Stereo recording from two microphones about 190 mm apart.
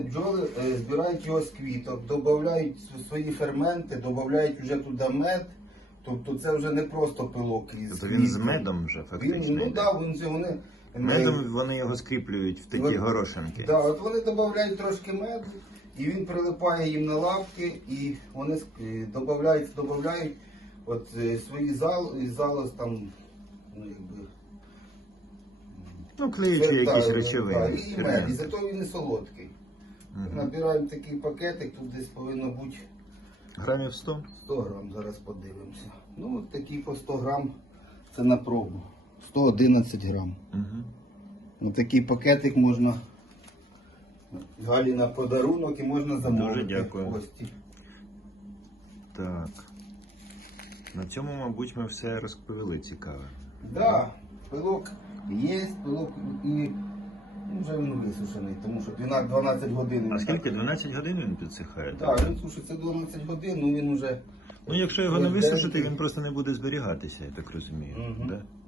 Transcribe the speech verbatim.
Бджоли збирають його з квіток, додають свої ферменти, додають вже туди мед. Тобто це вже не просто пилок із тобто він з медом вже фактично? Він, ну так, да, вони... Медом вони його скріплюють в такі от, горошинки? Так, да, от вони додають трошки меду, і він прилипає їм на лапки, і вони додають, додають от свої зал, залоз там, ну якби... Ну, клеючі якісь речовини. Так, і мед, і зато він і солодкий. Угу. Набираємо такий пакетик, тут десь повинно бути... Грамів сто? сто грам, зараз подивимося. Ну, от такі по сто грам, це на пробу. сто одинадцять грам. Угу. Ось такий пакетик можна Галі на подарунок і можна замовити. Дуже дякую. Гості. Так. На цьому, мабуть, ми все розповіли цікаве. Так, да, пилок є, пилок і вже він висушений, тому що дванадцять годин. А скільки? дванадцять годин він підсихає? Так, так, він сушиться дванадцять годин, ну він вже... Ну якщо його не висушити, він просто не буде зберігатися, я так розумію. Угу. Да?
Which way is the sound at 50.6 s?
55° left (ahead or behind).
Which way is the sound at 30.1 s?
15° left (ahead or behind).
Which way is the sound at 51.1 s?
15° left (ahead or behind).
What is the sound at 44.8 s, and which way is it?
Speech, 55° left (ahead or behind).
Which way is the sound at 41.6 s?
50° left (ahead or behind).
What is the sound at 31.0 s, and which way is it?
Speech, 60° left (ahead or behind).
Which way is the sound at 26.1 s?
20° left (ahead or behind).